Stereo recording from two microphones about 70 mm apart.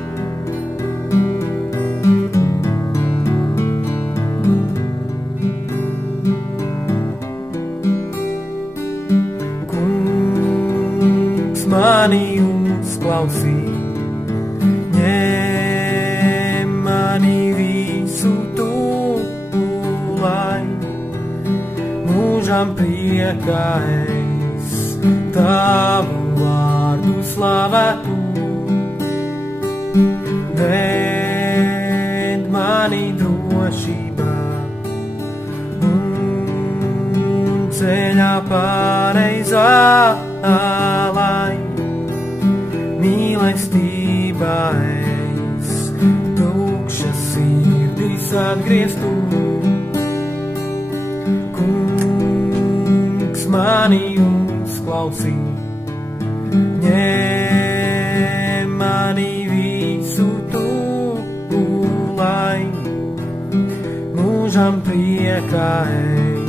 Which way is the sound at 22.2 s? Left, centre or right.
Left.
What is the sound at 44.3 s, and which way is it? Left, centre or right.
Music, left.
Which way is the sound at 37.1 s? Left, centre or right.
Left.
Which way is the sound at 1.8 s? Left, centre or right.
Left.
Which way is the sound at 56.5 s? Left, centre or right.
Left.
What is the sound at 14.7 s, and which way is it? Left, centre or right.
Music, left.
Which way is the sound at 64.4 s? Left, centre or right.
Left.